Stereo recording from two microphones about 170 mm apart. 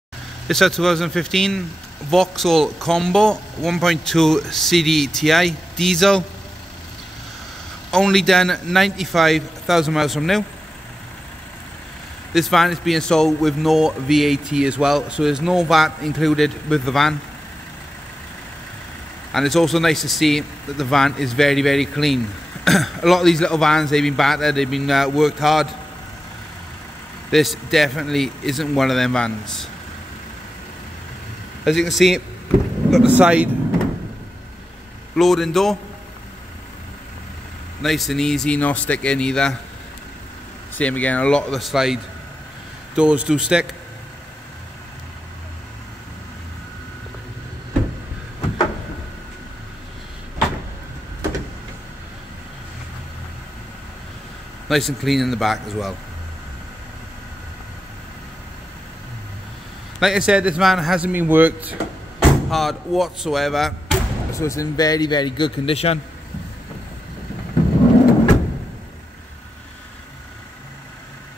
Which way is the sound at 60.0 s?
5° right (ahead or behind).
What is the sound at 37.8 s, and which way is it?
Speech, centre (ahead or behind).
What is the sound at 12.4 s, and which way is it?
A man's voice, centre (ahead or behind).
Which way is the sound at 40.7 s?
10° left (ahead or behind).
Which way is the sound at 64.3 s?
20° left (ahead or behind).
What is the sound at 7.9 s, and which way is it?
A man's voice, 5° left (ahead or behind).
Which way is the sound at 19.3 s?
Centre (ahead or behind).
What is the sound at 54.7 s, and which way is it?
Speech, centre (ahead or behind).